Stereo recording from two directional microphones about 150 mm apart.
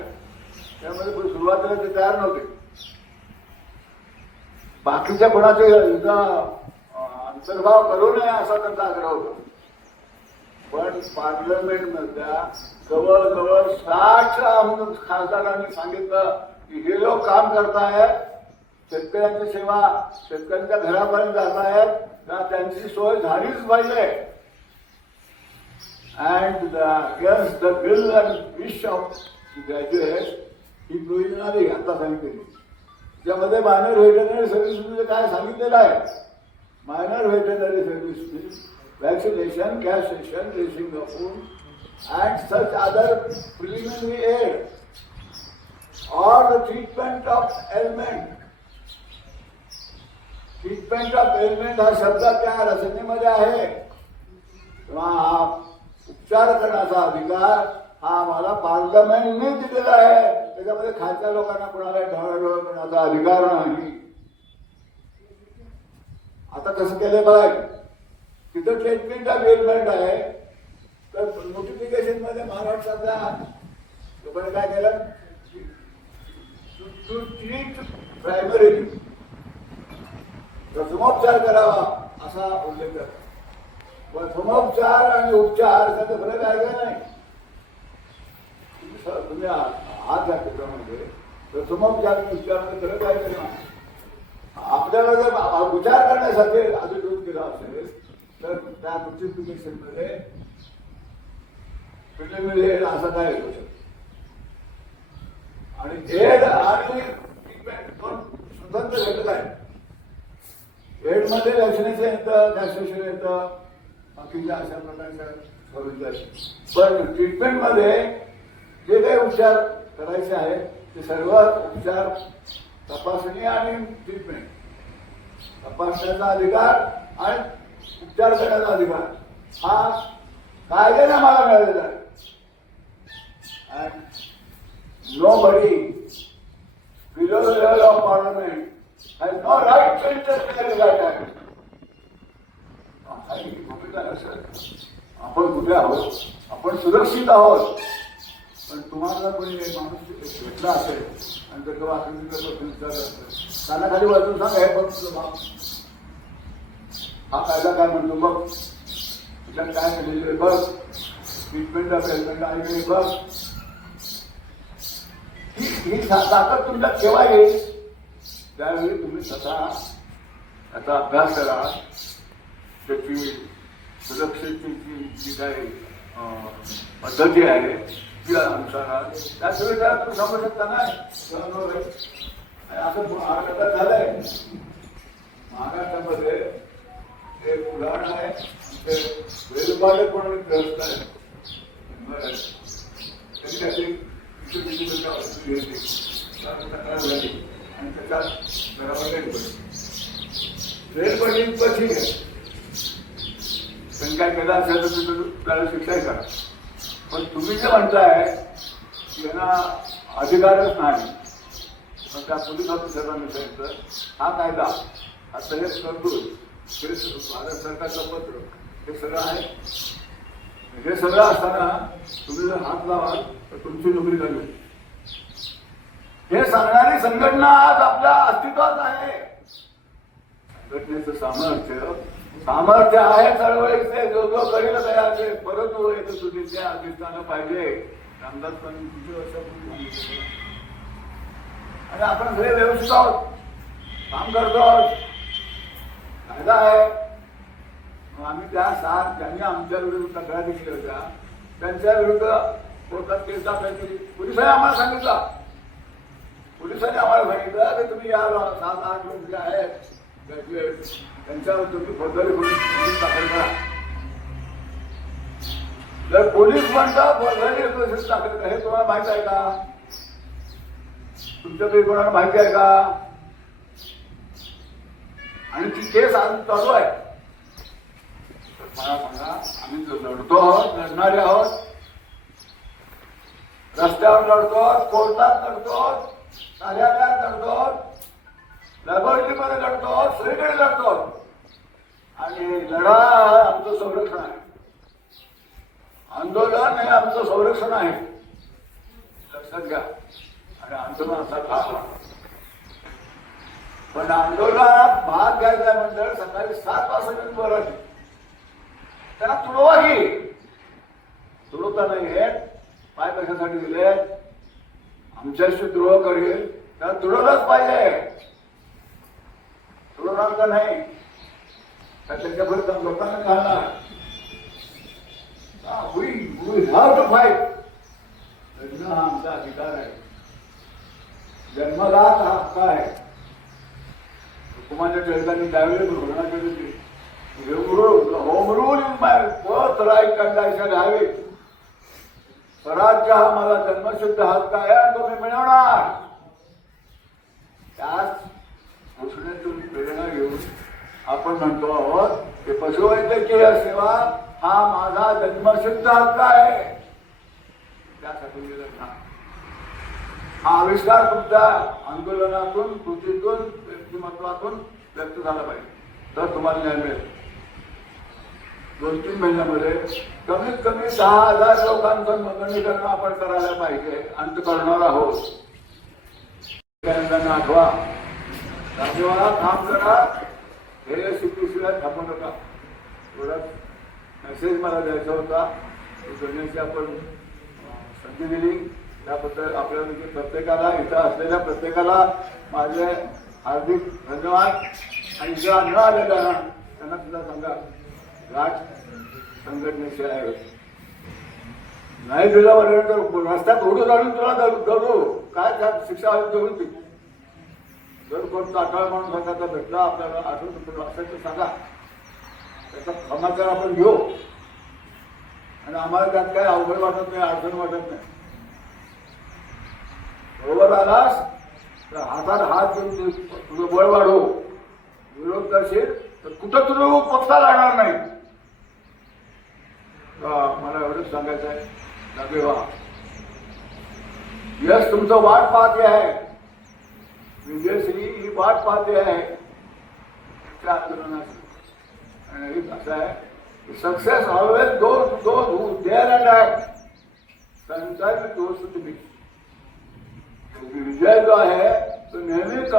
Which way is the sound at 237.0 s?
25° right (ahead or behind).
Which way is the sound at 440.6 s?
25° right (ahead or behind).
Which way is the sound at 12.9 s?
30° right (ahead or behind).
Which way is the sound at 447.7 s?
25° right (ahead or behind).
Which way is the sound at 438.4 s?
25° right (ahead or behind).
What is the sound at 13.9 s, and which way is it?
A man's voice, 20° right (ahead or behind).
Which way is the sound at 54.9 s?
25° right (ahead or behind).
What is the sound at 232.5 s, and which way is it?
A man's voice, 25° right (ahead or behind).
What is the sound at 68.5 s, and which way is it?
Speech, 25° right (ahead or behind).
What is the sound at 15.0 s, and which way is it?
A man's voice, 30° right (ahead or behind).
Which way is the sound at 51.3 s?
30° right (ahead or behind).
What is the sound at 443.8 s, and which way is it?
A man's voice, 20° right (ahead or behind).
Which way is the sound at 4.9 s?
25° right (ahead or behind).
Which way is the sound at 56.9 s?
25° right (ahead or behind).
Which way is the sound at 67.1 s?
30° right (ahead or behind).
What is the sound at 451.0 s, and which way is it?
A man's voice, 25° right (ahead or behind).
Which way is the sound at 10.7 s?
20° right (ahead or behind).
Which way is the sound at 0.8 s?
25° right (ahead or behind).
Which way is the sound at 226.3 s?
25° right (ahead or behind).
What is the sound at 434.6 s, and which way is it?
A man's voice, 25° right (ahead or behind).